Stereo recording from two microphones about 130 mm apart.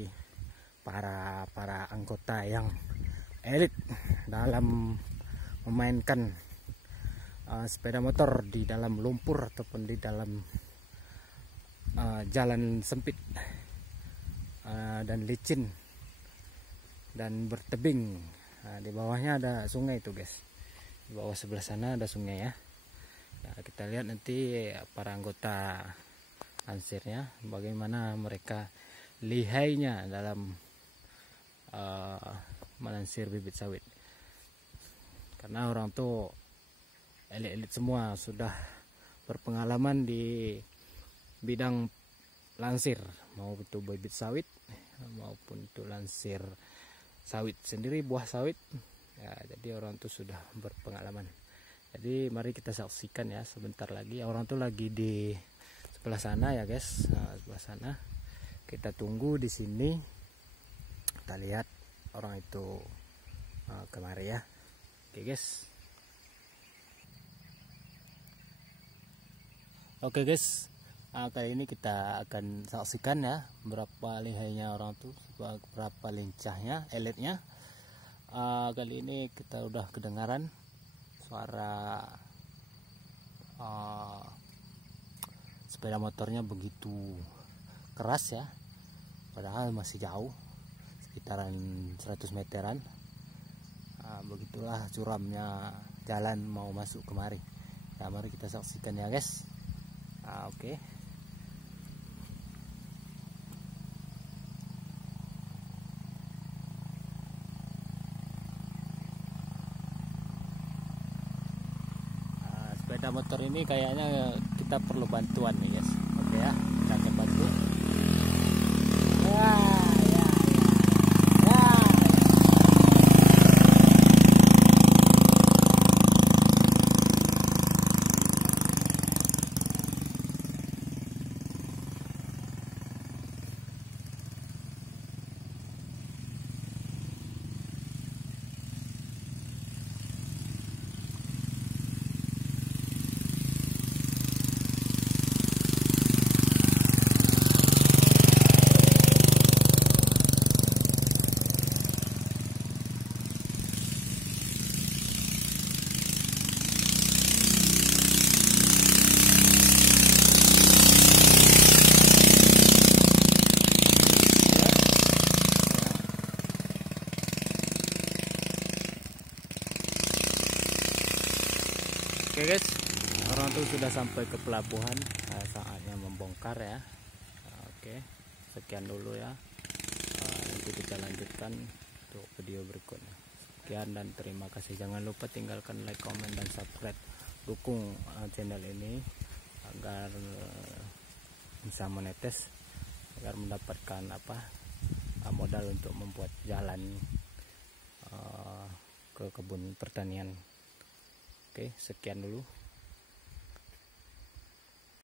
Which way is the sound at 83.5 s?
25° right (ahead or behind).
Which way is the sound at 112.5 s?
20° right (ahead or behind).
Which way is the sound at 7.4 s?
20° right (ahead or behind).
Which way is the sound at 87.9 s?
30° right (ahead or behind).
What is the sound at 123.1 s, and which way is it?
Vehicle, 90° right.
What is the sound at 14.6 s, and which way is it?
Speech, 15° right (ahead or behind).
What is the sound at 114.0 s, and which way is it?
Vehicle, 40° right (ahead or behind).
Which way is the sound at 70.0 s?
50° right (ahead or behind).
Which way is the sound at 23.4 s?
Centre (ahead or behind).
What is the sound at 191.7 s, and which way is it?
Speech, 15° right (ahead or behind).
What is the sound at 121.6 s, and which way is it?
Vehicle, 35° right (ahead or behind).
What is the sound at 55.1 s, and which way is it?
Speech, centre (ahead or behind).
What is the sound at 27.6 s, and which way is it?
Speech, 15° right (ahead or behind).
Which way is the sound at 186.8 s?
15° right (ahead or behind).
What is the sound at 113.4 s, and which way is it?
Speech, 45° right (ahead or behind).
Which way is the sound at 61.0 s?
25° right (ahead or behind).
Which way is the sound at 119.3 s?
25° right (ahead or behind).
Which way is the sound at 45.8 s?
15° right (ahead or behind).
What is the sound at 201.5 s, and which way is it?
Speech, 15° right (ahead or behind).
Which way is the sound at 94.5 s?
25° right (ahead or behind).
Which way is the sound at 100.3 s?
15° right (ahead or behind).